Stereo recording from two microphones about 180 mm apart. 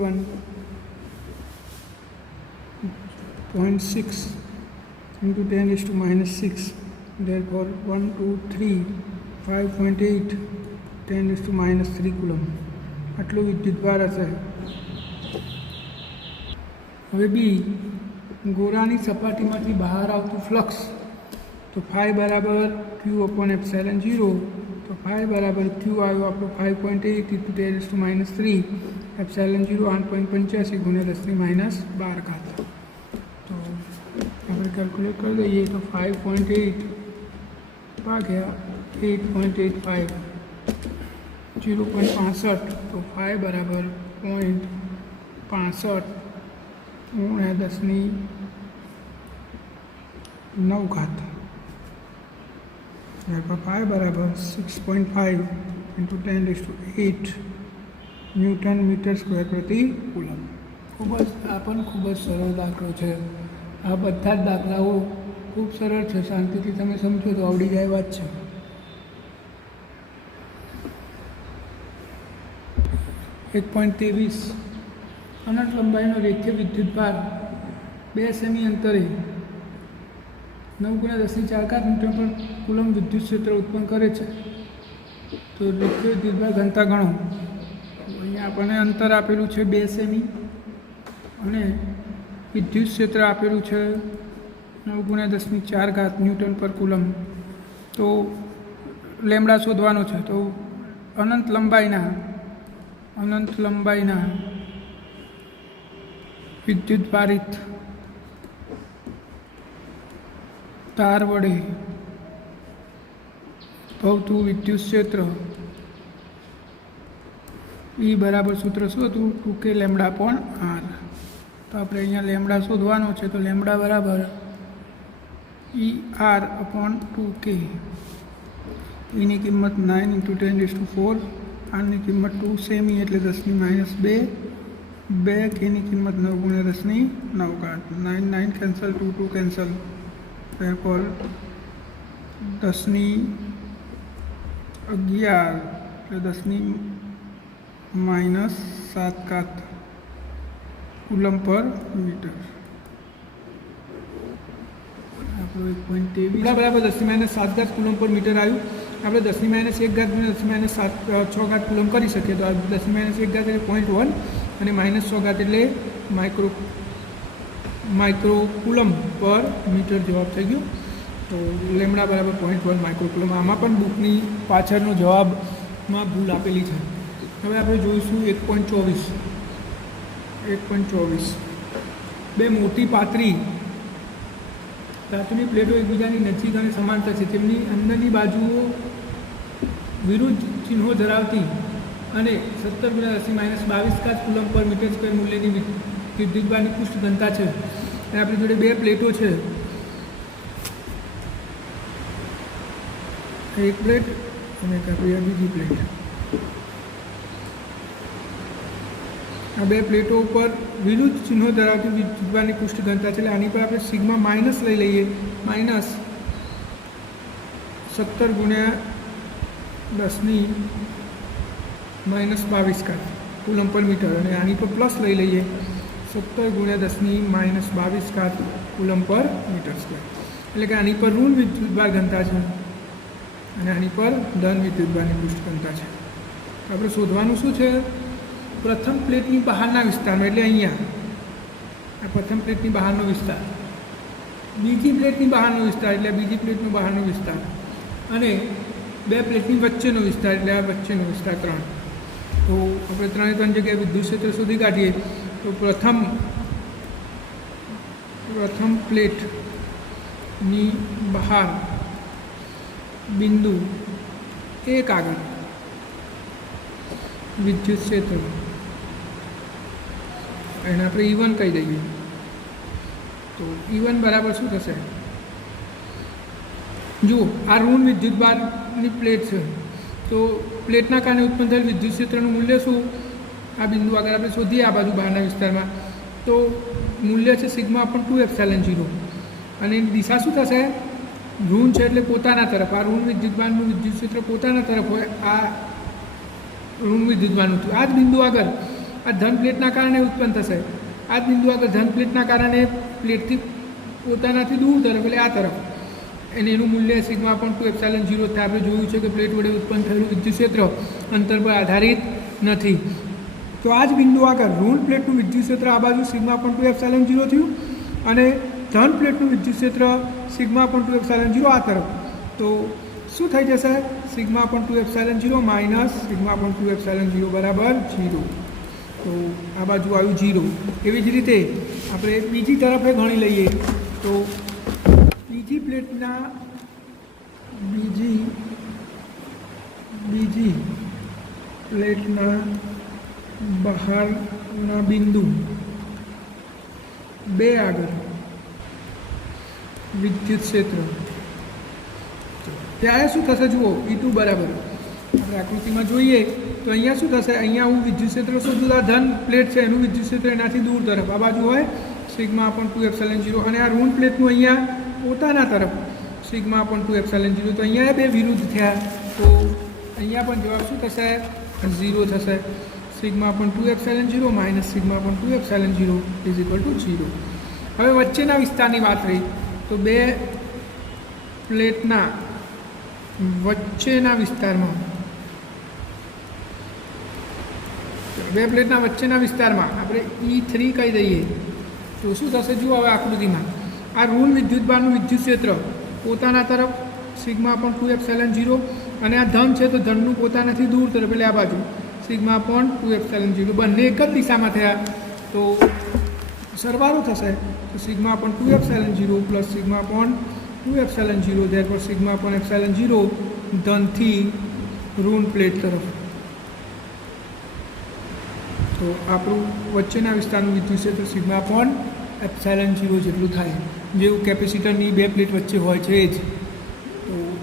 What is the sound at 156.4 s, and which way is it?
A man's voice, 55° left (ahead or behind).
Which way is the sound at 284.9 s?
55° left (ahead or behind).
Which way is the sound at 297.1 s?
55° left (ahead or behind).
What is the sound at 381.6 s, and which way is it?
A man's voice, 60° left (ahead or behind).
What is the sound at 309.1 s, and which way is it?
A man's voice, 55° left (ahead or behind).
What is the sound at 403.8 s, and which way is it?
Speech, 60° left (ahead or behind).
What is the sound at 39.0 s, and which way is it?
Speech, 40° left (ahead or behind).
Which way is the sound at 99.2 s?
90° left.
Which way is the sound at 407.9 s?
60° left (ahead or behind).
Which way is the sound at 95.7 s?
90° left.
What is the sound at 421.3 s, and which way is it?
A man's voice, 55° left (ahead or behind).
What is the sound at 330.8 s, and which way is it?
A man's voice, 55° left (ahead or behind).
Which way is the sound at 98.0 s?
90° left.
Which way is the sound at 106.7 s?
90° left.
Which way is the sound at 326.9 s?
55° left (ahead or behind).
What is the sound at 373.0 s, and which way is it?
A man's voice, 60° left (ahead or behind).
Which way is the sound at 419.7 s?
65° left (ahead or behind).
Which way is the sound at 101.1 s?
90° left.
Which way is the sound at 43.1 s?
50° left (ahead or behind).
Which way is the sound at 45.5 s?
45° left (ahead or behind).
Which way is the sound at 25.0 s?
50° left (ahead or behind).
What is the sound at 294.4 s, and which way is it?
A man's voice, 55° left (ahead or behind).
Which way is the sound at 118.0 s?
90° left.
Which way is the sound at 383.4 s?
60° left (ahead or behind).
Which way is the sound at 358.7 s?
55° left (ahead or behind).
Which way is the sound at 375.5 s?
55° left (ahead or behind).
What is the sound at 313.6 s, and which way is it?
A man's voice, 50° left (ahead or behind).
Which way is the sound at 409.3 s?
60° left (ahead or behind).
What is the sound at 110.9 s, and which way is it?
A man's voice, 85° left.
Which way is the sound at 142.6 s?
90° left.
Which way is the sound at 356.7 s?
65° left (ahead or behind).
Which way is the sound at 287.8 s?
55° left (ahead or behind).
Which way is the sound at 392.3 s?
55° left (ahead or behind).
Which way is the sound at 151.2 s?
90° left.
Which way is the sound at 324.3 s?
55° left (ahead or behind).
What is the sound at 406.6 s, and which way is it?
Speech, 70° left (ahead or behind).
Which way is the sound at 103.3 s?
90° left.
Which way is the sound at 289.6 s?
60° left (ahead or behind).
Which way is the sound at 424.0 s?
55° left (ahead or behind).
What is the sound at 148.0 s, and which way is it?
Speech, 70° left (ahead or behind).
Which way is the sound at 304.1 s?
55° left (ahead or behind).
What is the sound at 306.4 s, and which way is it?
A man's voice, 60° left (ahead or behind).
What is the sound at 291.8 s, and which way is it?
A man's voice, 55° left (ahead or behind).